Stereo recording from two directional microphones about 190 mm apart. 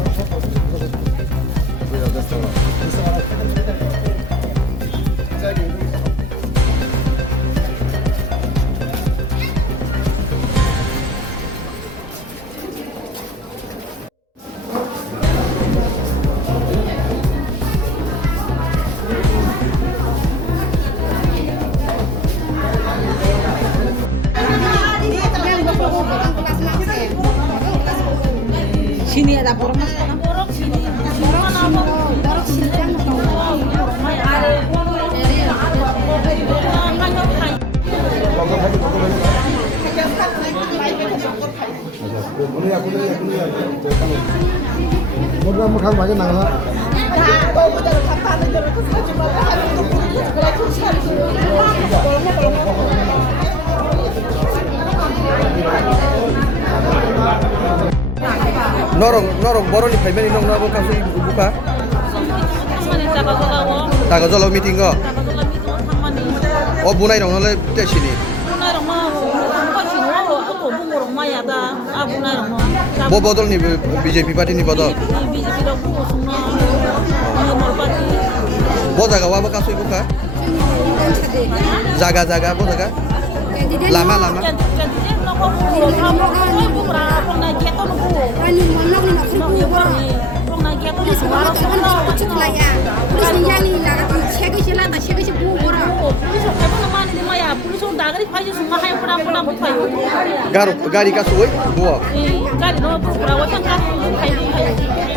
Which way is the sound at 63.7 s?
5° left (ahead or behind).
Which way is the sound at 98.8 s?
5° left (ahead or behind).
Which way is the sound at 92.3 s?
45° right (ahead or behind).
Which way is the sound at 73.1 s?
Centre (ahead or behind).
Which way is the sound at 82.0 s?
Centre (ahead or behind).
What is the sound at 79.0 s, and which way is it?
Speech, 5° left (ahead or behind).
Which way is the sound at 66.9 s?
Centre (ahead or behind).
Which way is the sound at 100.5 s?
Centre (ahead or behind).